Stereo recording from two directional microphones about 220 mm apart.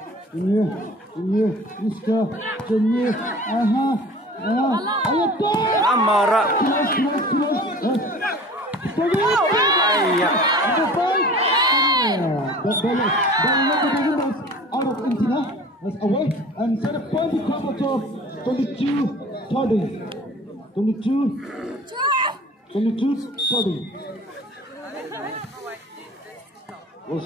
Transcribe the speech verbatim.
Ini, ini, Rizka, ini, aha, aha, ayo dong. Amara. Terus, terus, terus. Ayah. The ball is out of India. That's away and set a point to cover to twenty-two thirty. twenty-two twenty-two thirty.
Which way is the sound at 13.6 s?
15° right (ahead or behind).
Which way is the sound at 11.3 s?
30° right (ahead or behind).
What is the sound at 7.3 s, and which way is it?
Speech, 45° left (ahead or behind).